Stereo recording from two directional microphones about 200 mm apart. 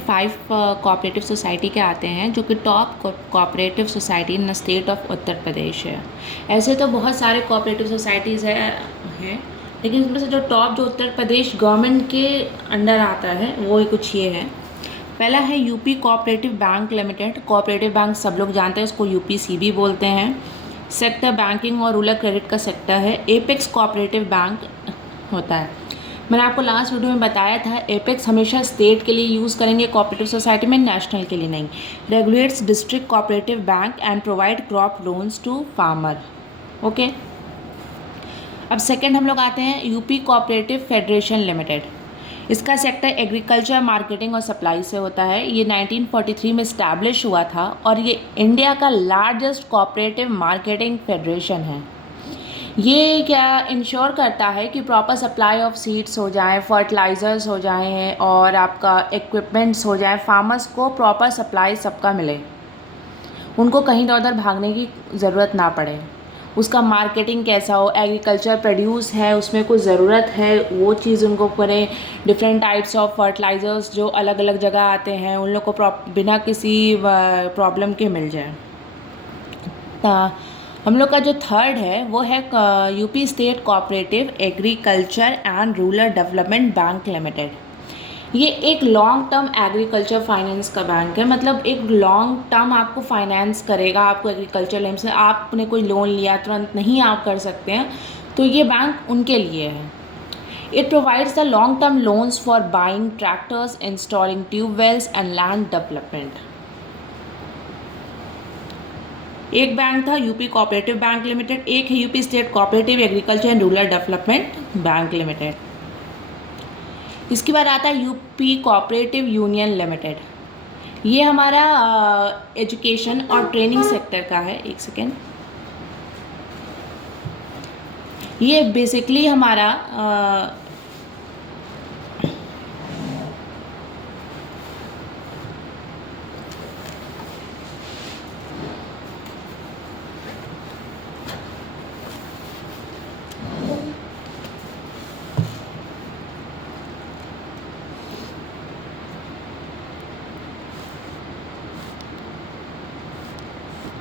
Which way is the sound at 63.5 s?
20° left (ahead or behind).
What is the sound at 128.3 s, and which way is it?
A woman's voice, 35° left (ahead or behind).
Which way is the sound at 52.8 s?
25° left (ahead or behind).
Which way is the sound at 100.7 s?
30° left (ahead or behind).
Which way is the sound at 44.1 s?
25° left (ahead or behind).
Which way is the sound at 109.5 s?
30° left (ahead or behind).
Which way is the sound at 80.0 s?
30° left (ahead or behind).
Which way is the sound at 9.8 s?
30° left (ahead or behind).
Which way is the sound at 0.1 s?
35° left (ahead or behind).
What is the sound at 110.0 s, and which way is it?
A woman's voice, 35° left (ahead or behind).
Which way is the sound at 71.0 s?
15° left (ahead or behind).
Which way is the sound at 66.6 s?
25° left (ahead or behind).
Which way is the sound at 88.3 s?
25° left (ahead or behind).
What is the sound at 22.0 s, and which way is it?
A woman's voice, 25° left (ahead or behind).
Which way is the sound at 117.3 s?
30° left (ahead or behind).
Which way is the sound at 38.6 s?
35° left (ahead or behind).